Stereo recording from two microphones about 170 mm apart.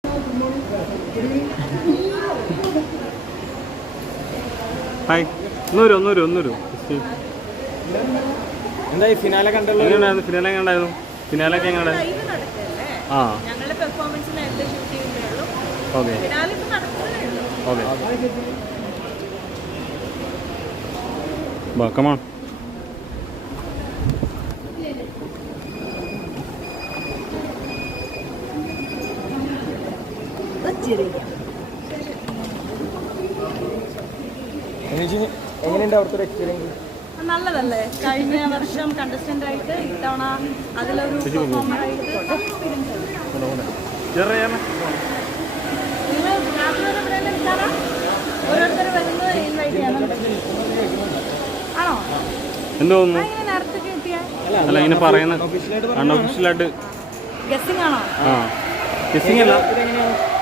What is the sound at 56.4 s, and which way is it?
Speech, 5° left (ahead or behind).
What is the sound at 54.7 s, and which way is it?
Speech, centre (ahead or behind).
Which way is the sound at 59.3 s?
10° left (ahead or behind).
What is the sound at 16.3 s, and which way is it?
Speech, 5° left (ahead or behind).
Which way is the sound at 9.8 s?
5° left (ahead or behind).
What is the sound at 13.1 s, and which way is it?
Speech, 5° left (ahead or behind).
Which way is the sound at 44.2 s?
5° right (ahead or behind).